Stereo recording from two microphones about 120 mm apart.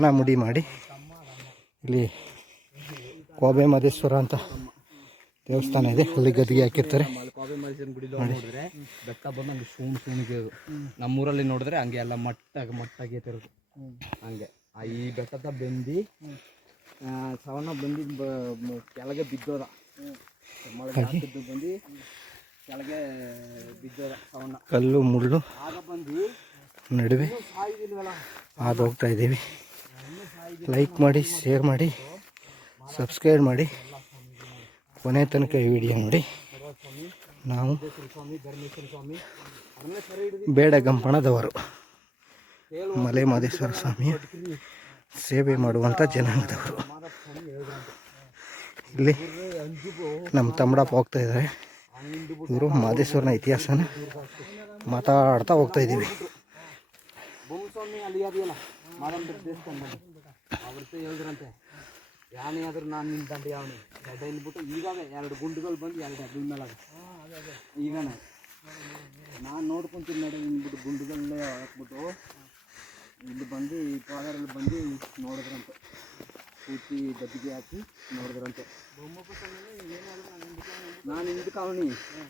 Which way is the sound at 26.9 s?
55° right (ahead or behind).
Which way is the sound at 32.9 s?
45° right (ahead or behind).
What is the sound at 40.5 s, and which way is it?
Speech, 45° right (ahead or behind).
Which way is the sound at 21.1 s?
90° right.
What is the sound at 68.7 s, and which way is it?
Speech, 40° right (ahead or behind).